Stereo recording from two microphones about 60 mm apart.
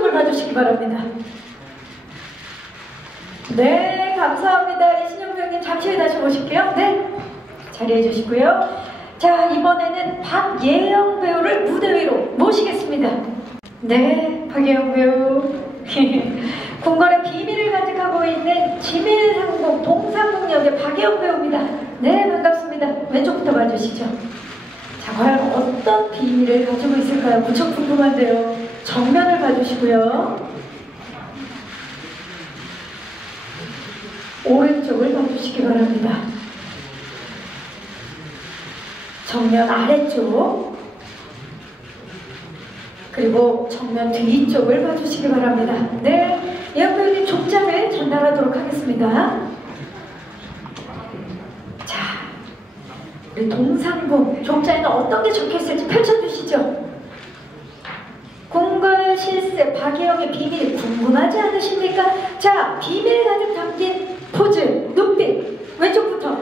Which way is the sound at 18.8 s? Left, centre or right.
Right.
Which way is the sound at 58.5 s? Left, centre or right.
Right.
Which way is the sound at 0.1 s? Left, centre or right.
Right.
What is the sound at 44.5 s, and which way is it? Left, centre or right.
A woman's voice, right.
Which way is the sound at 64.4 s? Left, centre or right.
Right.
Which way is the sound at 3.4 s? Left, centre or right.
Right.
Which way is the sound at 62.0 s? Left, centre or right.
Right.